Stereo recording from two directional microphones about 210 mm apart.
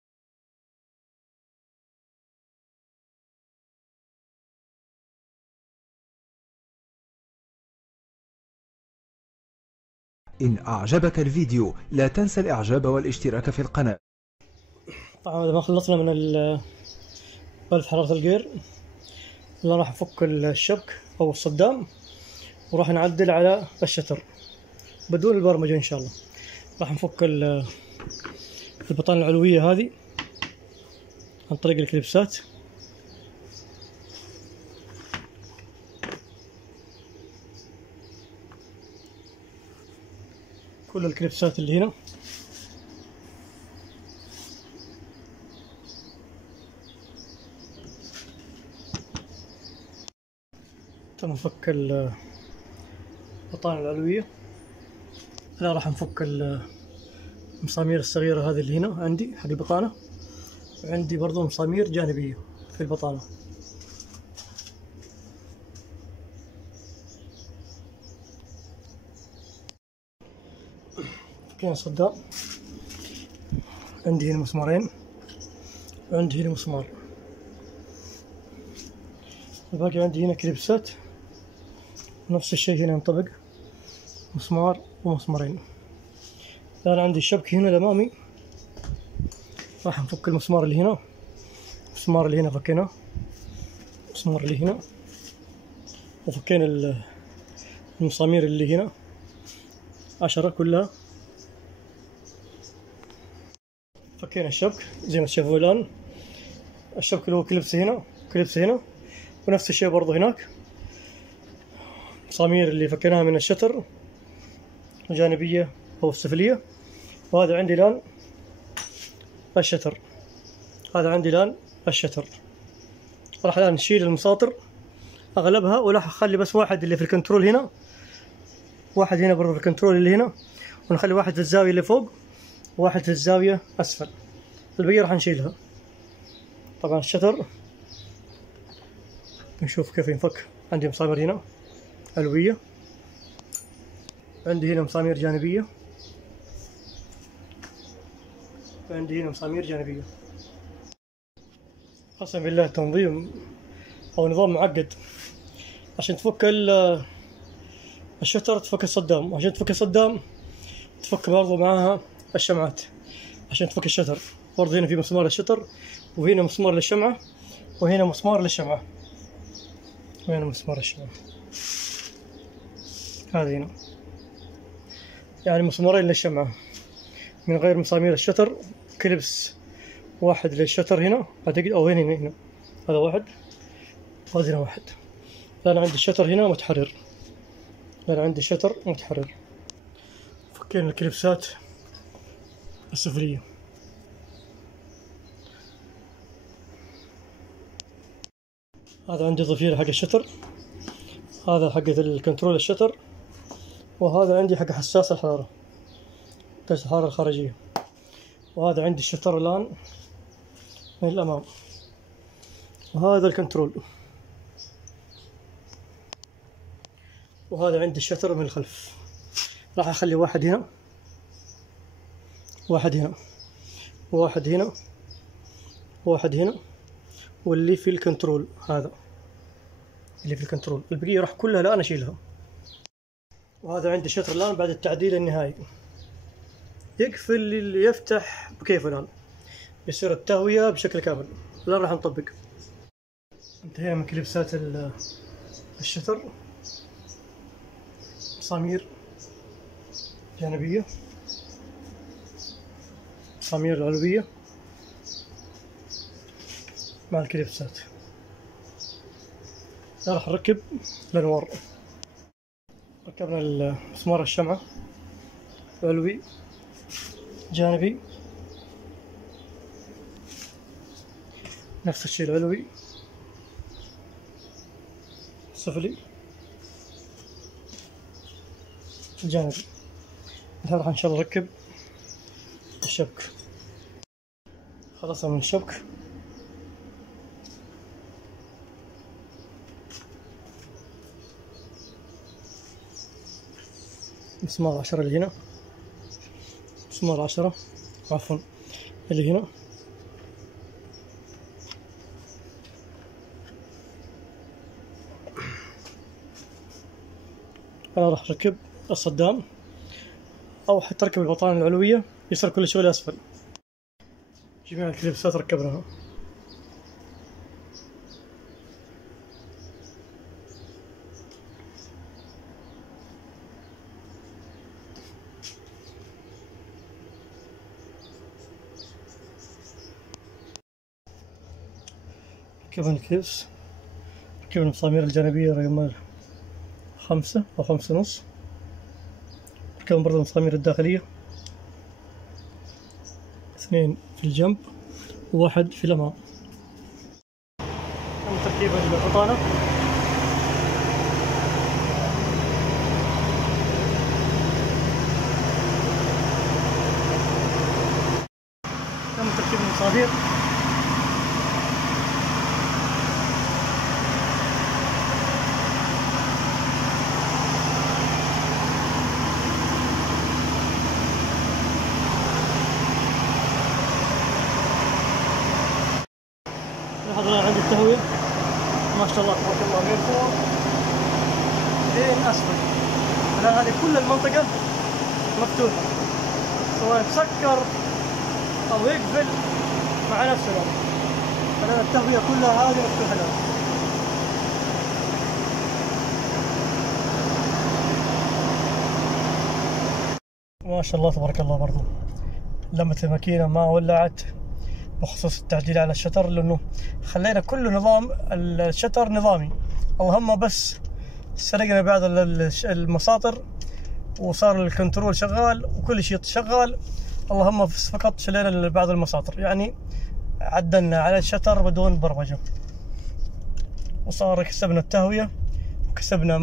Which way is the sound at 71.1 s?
25° right (ahead or behind).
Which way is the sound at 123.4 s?
20° right (ahead or behind).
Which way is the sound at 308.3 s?
25° right (ahead or behind).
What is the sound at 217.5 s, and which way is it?
Speech, 25° right (ahead or behind).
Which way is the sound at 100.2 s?
20° right (ahead or behind).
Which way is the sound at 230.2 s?
15° right (ahead or behind).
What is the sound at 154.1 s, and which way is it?
Speech, 25° right (ahead or behind).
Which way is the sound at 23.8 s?
15° right (ahead or behind).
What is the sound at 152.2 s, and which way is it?
Speech, 15° right (ahead or behind).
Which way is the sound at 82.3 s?
25° right (ahead or behind).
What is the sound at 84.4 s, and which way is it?
Speech, 15° right (ahead or behind).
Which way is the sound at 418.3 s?
15° right (ahead or behind).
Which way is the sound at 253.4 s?
10° right (ahead or behind).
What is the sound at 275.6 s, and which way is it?
Speech, 5° right (ahead or behind).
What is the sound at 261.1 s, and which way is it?
Speech, 10° right (ahead or behind).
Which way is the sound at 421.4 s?
10° right (ahead or behind).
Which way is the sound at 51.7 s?
20° right (ahead or behind).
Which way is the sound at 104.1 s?
15° right (ahead or behind).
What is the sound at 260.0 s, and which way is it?
Speech, 25° right (ahead or behind).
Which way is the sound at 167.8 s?
Centre (ahead or behind).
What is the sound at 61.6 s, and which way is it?
A man's voice, centre (ahead or behind).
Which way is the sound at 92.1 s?
15° right (ahead or behind).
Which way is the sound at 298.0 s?
30° right (ahead or behind).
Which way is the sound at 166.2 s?
25° right (ahead or behind).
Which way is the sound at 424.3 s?
10° right (ahead or behind).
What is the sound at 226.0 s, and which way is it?
Speech, 25° right (ahead or behind).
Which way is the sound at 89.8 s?
20° right (ahead or behind).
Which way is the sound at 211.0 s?
20° right (ahead or behind).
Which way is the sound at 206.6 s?
25° right (ahead or behind).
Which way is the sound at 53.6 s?
5° right (ahead or behind).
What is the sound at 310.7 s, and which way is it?
Speech, 25° right (ahead or behind).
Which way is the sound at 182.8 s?
Centre (ahead or behind).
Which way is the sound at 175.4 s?
15° right (ahead or behind).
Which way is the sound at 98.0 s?
30° right (ahead or behind).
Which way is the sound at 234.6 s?
25° right (ahead or behind).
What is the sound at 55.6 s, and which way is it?
Speech, 10° right (ahead or behind).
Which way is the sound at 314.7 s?
5° left (ahead or behind).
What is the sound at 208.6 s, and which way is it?
Speech, 20° right (ahead or behind).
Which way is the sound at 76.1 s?
25° right (ahead or behind).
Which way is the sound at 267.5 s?
Centre (ahead or behind).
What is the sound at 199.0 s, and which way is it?
Speech, 30° right (ahead or behind).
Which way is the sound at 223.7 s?
20° right (ahead or behind).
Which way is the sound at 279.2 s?
Centre (ahead or behind).